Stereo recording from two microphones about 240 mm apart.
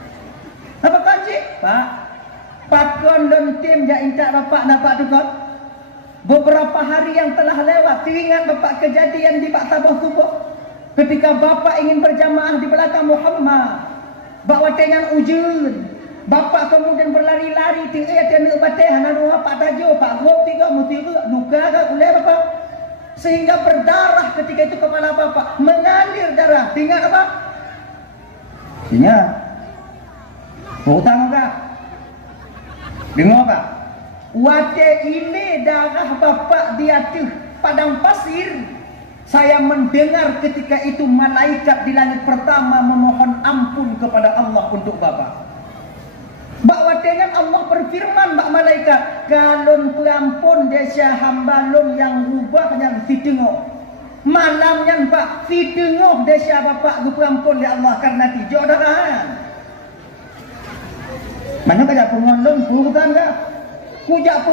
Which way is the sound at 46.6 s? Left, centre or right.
Left.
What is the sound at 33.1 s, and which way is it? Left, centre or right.
Speech, left.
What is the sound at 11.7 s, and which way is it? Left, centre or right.
A man's voice, left.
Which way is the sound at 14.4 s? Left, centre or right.
Left.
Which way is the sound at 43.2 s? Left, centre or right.
Left.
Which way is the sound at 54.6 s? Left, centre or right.
Left.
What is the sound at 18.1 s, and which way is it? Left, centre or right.
A man's voice, left.